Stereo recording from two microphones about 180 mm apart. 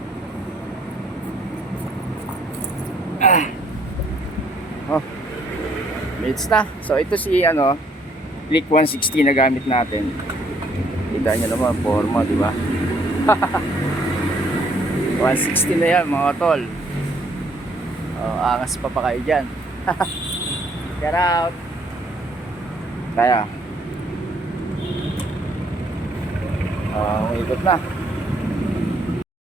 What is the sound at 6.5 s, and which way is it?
Speech, 5° left (ahead or behind).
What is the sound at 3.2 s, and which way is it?
Speech, 45° left (ahead or behind).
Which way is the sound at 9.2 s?
40° left (ahead or behind).